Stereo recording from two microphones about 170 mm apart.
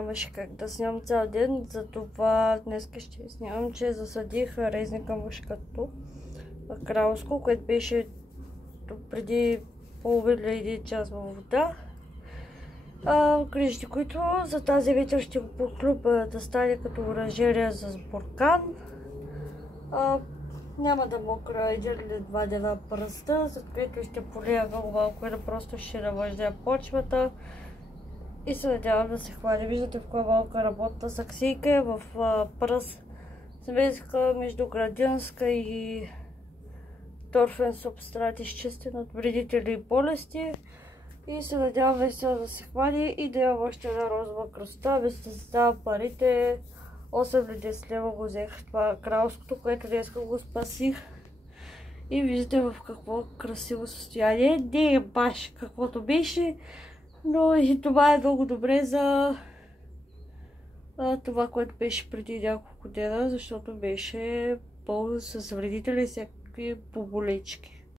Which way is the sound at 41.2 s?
15° right (ahead or behind).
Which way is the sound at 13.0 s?
Centre (ahead or behind).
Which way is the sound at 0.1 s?
Centre (ahead or behind).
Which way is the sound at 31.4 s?
15° left (ahead or behind).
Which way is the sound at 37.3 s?
10° left (ahead or behind).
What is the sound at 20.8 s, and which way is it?
Speech, 25° left (ahead or behind).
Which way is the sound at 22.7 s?
20° left (ahead or behind).